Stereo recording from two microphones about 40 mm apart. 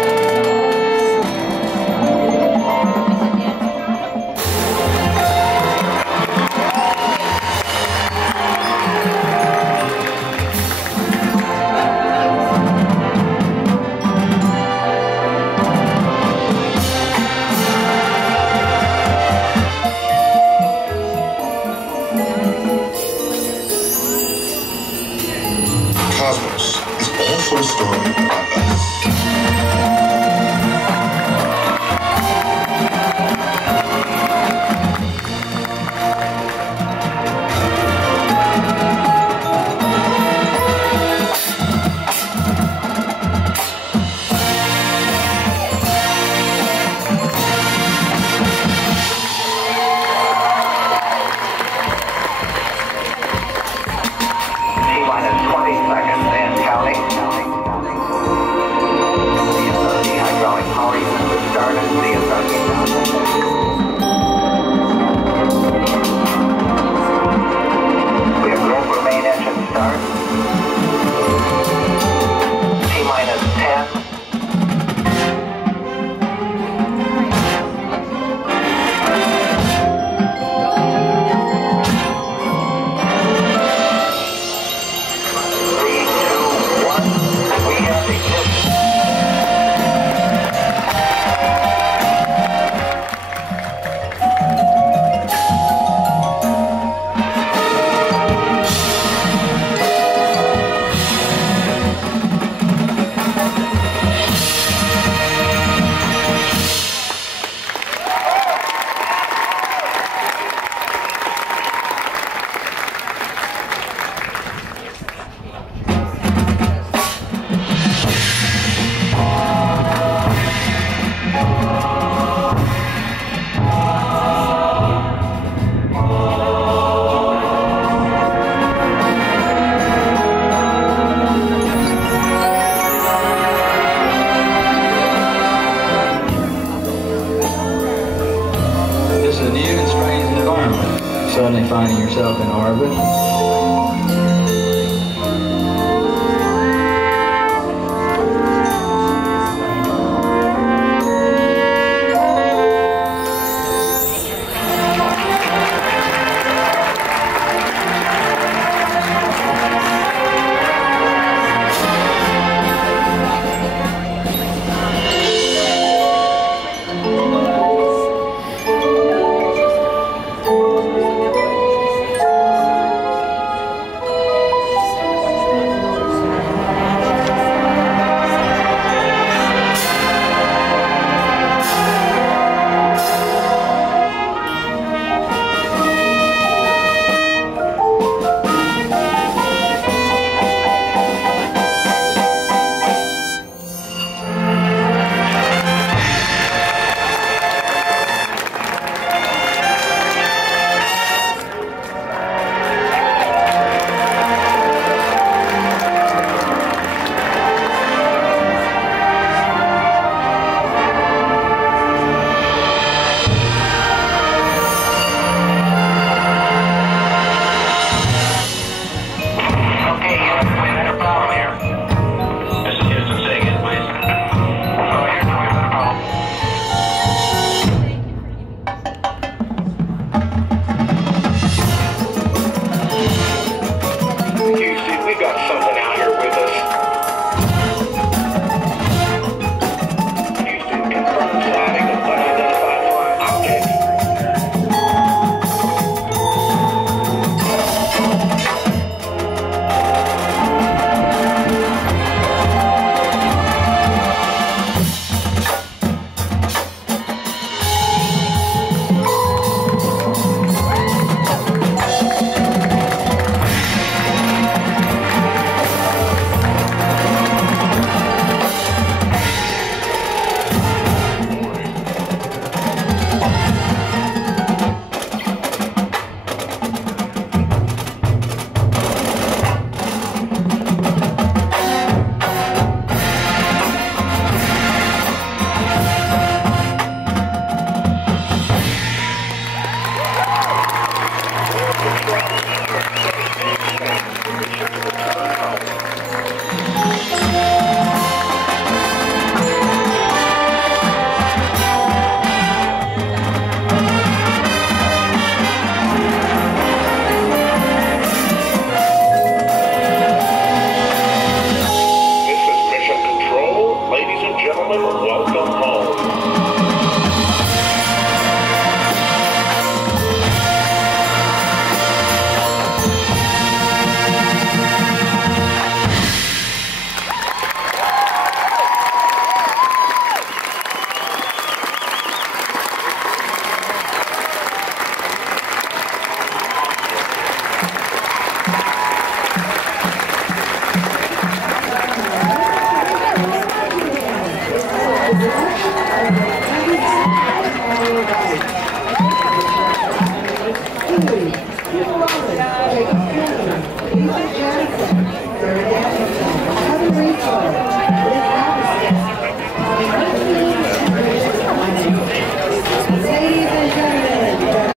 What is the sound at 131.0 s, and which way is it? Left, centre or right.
Music, centre.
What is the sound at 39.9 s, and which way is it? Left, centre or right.
Music, centre.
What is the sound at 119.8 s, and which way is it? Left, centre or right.
Music, centre.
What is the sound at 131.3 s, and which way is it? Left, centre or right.
Music, right.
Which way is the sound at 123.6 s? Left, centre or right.
Centre.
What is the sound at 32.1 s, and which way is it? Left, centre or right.
Music, centre.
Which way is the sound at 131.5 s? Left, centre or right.
Centre.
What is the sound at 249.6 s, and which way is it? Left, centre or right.
Music, centre.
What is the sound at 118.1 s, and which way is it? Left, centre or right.
Music, centre.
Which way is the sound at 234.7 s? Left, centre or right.
Centre.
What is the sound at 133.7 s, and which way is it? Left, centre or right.
Music, right.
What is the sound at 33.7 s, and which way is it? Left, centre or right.
Music, centre.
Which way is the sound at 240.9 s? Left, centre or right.
Centre.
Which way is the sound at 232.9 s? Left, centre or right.
Centre.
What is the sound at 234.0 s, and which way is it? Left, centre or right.
Music, centre.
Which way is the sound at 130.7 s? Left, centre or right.
Right.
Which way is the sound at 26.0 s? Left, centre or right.
Centre.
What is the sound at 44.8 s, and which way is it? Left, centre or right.
Music, right.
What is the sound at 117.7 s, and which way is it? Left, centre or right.
Music, centre.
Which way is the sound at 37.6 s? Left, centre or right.
Centre.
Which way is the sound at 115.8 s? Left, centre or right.
Right.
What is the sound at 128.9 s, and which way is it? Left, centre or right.
Music, right.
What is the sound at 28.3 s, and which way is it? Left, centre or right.
Music, centre.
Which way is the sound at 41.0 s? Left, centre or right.
Centre.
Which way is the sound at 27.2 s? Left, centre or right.
Centre.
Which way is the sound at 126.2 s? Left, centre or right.
Centre.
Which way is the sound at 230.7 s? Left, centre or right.
Centre.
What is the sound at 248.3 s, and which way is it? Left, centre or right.
Percussion, centre.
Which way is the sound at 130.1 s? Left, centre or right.
Right.